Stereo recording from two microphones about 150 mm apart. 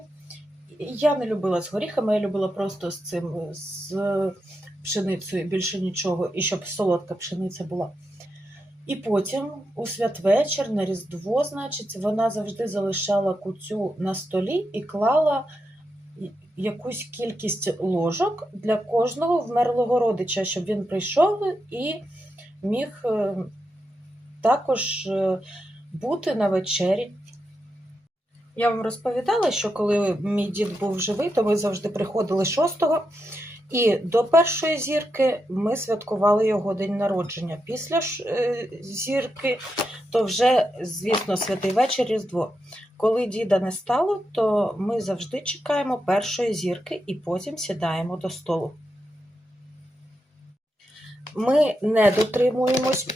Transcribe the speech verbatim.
Я не любила з горіхами, я любила просто з цим, з пшеницею, більше нічого, і щоб солодка пшениця була. І потім у святвечір, на Різдво, значить, вона завжди залишала куцю на столі і клала якусь кількість ложок для кожного вмерлого родича, щоб він прийшов і міг також бути на вечері. Я вам розповідала, що коли мій дід був живий, то ми завжди приходили шостого, і до першої зірки ми святкували його день народження. Після зірки, то вже, звісно, святий вечір, Різдво. Коли діда не стало, то ми завжди чекаємо першої зірки і потім сідаємо до столу. Ми не дотримуємось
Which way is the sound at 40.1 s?
Centre (ahead or behind).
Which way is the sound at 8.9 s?
10° right (ahead or behind).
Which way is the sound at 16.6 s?
15° right (ahead or behind).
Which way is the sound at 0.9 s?
10° right (ahead or behind).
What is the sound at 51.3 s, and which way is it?
Speech, 5° right (ahead or behind).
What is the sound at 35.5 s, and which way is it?
Speech, 15° right (ahead or behind).